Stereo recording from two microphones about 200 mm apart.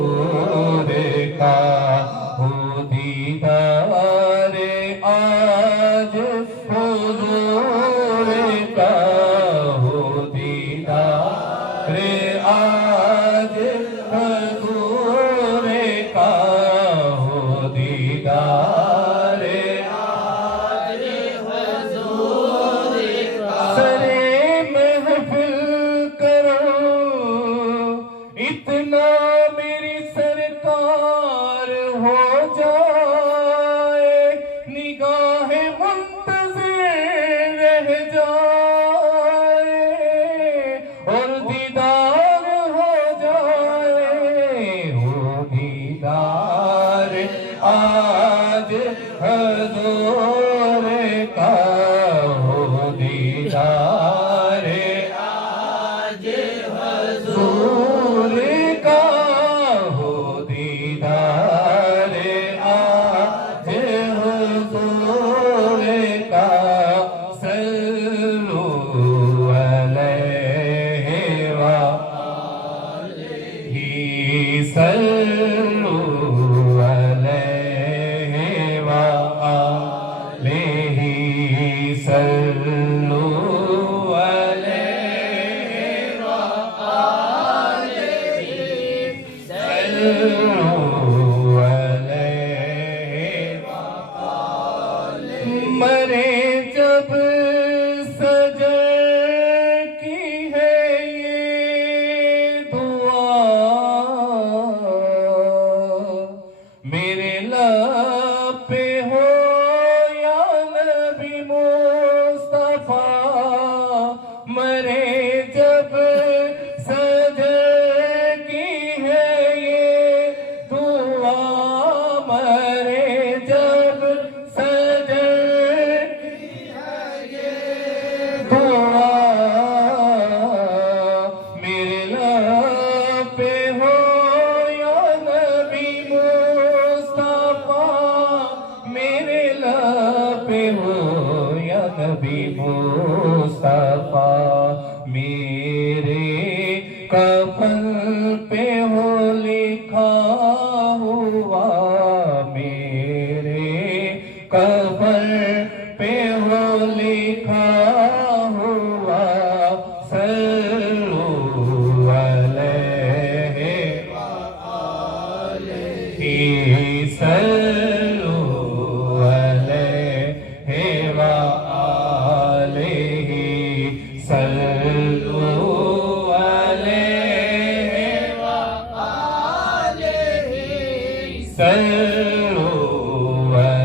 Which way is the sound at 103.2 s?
55° right (ahead or behind).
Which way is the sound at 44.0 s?
55° right (ahead or behind).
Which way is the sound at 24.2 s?
55° right (ahead or behind).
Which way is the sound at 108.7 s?
55° right (ahead or behind).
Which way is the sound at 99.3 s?
50° right (ahead or behind).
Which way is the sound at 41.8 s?
55° right (ahead or behind).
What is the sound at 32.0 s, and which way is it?
Singing, 55° right (ahead or behind).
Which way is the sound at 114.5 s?
60° right (ahead or behind).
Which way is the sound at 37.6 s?
55° right (ahead or behind).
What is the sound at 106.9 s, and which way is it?
Mantra, 55° right (ahead or behind).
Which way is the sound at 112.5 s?
55° right (ahead or behind).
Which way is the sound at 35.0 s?
55° right (ahead or behind).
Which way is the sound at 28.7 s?
55° right (ahead or behind).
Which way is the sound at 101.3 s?
55° right (ahead or behind).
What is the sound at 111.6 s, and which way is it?
Music, 55° right (ahead or behind).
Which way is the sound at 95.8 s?
55° right (ahead or behind).